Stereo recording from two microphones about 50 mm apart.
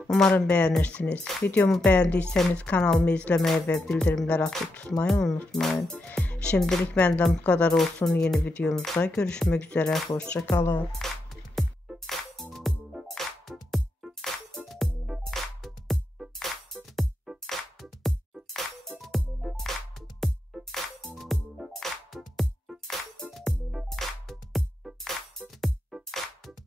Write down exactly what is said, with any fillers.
Umarım beğenirsiniz. Videomu beğendiyseniz kanalımı izlemeyi ve bildirimleri açık tutmayı unutmayın. Şimdilik benden bu kadar olsun. Yeni videomuzda görüşmek üzere. Hoşça kalın.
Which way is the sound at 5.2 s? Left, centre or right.
Centre.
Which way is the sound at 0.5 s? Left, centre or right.
Centre.